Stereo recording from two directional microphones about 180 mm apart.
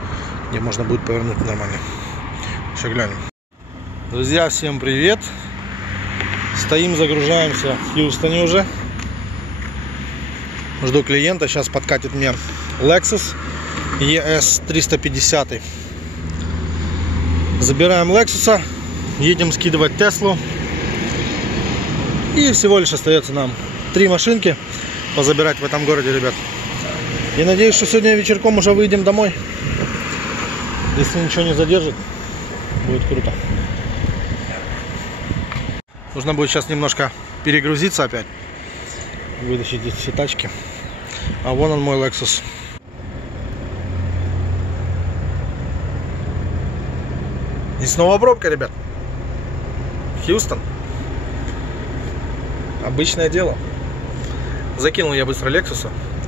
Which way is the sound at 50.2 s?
10° right (ahead or behind).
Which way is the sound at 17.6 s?
35° right (ahead or behind).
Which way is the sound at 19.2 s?
30° right (ahead or behind).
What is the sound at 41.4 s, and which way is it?
Speech, 15° right (ahead or behind).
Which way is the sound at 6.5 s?
20° right (ahead or behind).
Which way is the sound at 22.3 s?
35° right (ahead or behind).